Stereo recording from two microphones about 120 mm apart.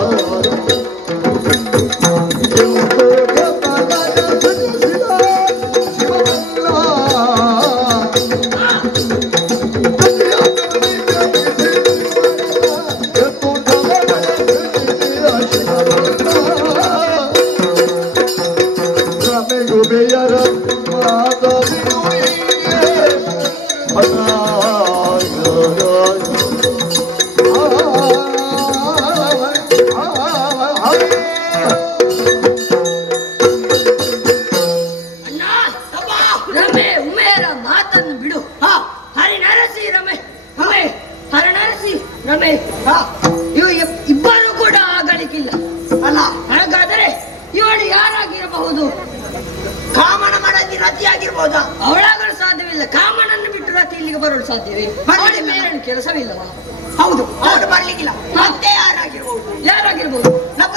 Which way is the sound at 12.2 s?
75° left (ahead or behind).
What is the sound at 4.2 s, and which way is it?
Music, 30° left (ahead or behind).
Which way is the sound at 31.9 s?
75° left (ahead or behind).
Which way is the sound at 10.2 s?
30° left (ahead or behind).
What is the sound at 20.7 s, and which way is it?
Music, 75° left (ahead or behind).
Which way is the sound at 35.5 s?
80° left.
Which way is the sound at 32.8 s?
30° left (ahead or behind).